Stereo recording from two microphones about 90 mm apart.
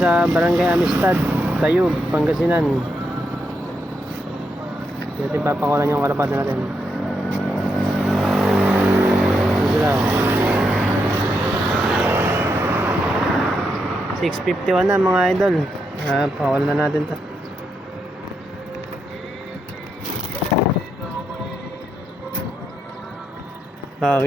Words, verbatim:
Sa Barangay Amistad, Tayug, Pangasinan. Dito papakulan yung kalapatan natin. Sila. six fifty-one na mga idol. Ah, pakulan na natin to. Ah,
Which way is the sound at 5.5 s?
30° right (ahead or behind).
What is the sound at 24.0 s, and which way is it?
Speech, 15° left (ahead or behind).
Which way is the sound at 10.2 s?
25° right (ahead or behind).